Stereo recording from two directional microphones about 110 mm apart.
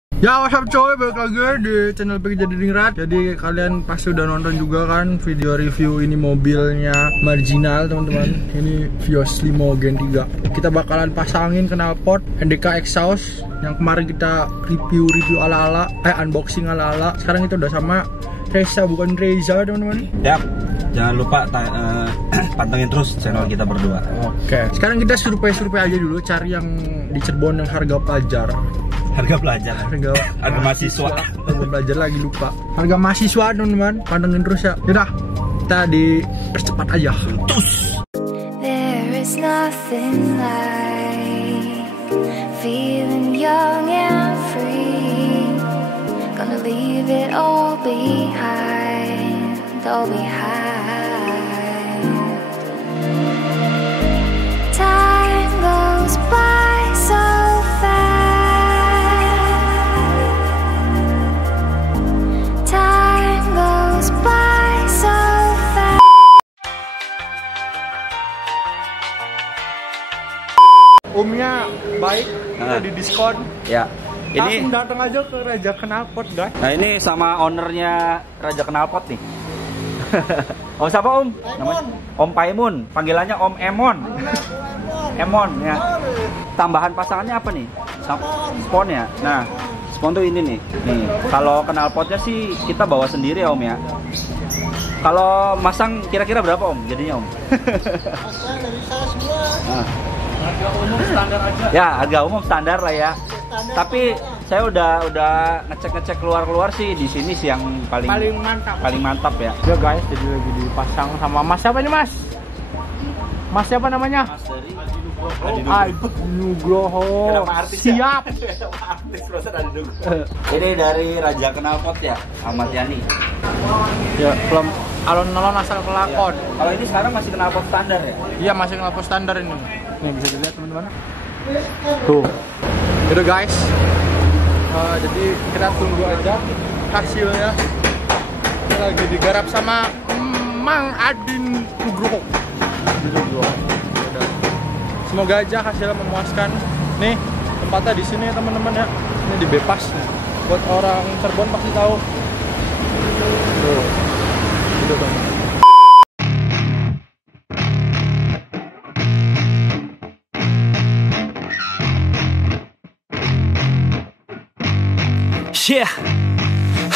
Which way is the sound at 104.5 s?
10° right (ahead or behind).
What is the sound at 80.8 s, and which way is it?
A man's voice, 10° left (ahead or behind).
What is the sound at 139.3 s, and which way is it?
Speech, 10° right (ahead or behind).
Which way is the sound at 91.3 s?
5° right (ahead or behind).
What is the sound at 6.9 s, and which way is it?
A man's voice, centre (ahead or behind).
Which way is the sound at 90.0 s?
15° left (ahead or behind).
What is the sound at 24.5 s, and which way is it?
Speech, 15° left (ahead or behind).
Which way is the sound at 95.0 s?
15° left (ahead or behind).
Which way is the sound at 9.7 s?
15° left (ahead or behind).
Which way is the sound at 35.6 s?
15° left (ahead or behind).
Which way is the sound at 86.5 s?
15° right (ahead or behind).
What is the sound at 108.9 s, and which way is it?
Speech, 10° left (ahead or behind).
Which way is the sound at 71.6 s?
15° right (ahead or behind).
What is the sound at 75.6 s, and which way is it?
Speech, 15° right (ahead or behind).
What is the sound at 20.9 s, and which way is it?
Speech, 15° right (ahead or behind).